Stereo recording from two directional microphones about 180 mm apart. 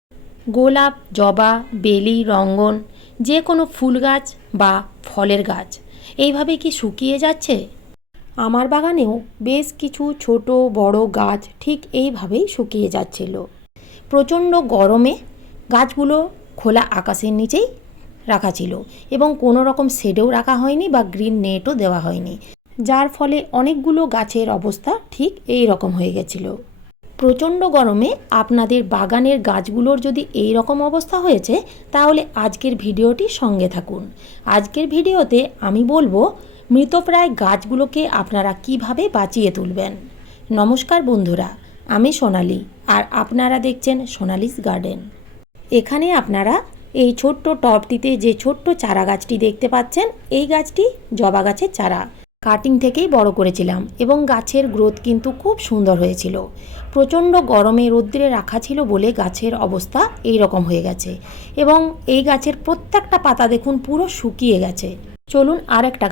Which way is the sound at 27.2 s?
40° left (ahead or behind).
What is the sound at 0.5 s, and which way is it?
A woman's voice, 35° left (ahead or behind).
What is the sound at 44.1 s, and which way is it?
Speech, 40° left (ahead or behind).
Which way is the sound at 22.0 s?
40° left (ahead or behind).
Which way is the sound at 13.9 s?
40° left (ahead or behind).